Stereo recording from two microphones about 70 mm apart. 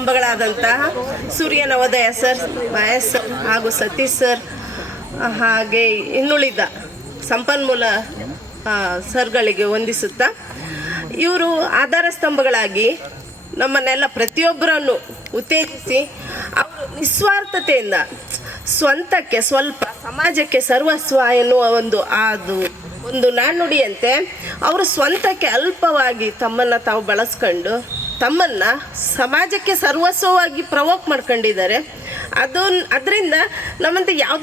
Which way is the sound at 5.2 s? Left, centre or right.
Right.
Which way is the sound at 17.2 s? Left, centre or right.
Right.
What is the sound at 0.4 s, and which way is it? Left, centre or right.
A woman's voice, right.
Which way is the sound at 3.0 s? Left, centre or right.
Right.